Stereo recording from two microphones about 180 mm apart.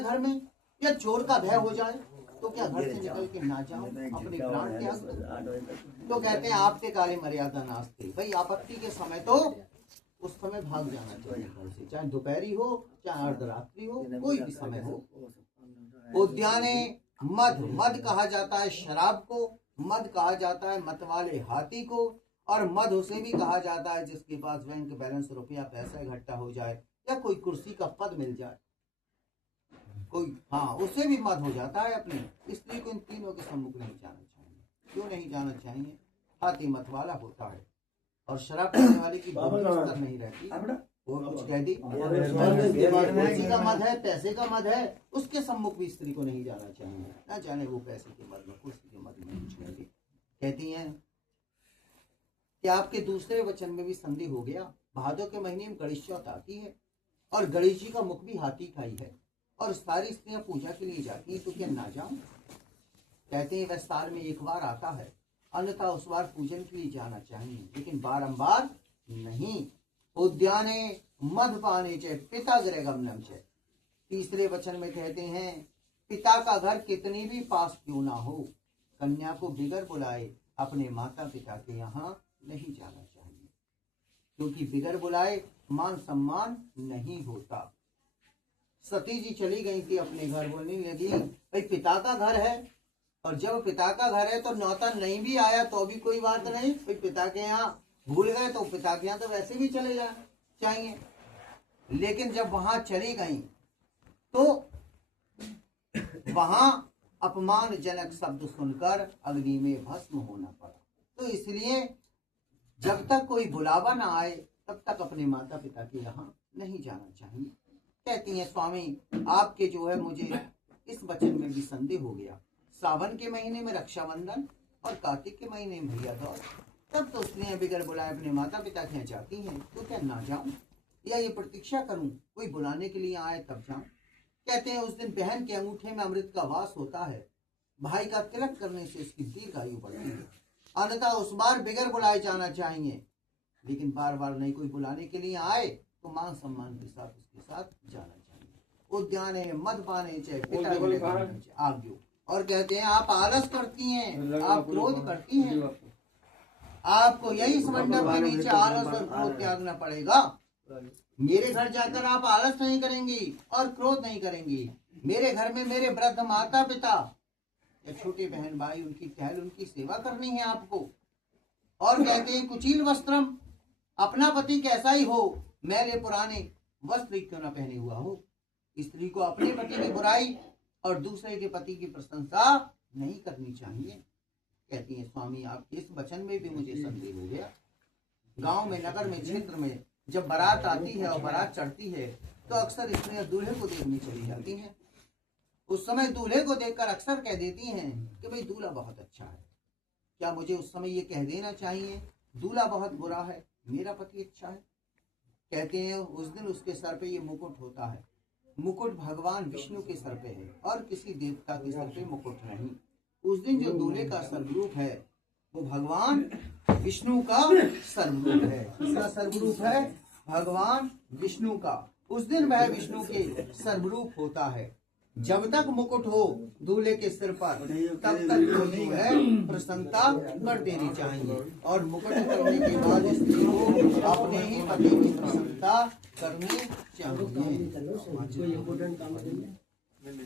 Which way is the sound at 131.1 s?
30° right (ahead or behind).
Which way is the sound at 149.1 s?
20° right (ahead or behind).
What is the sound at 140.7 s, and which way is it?
Speech, 25° right (ahead or behind).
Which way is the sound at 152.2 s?
25° right (ahead or behind).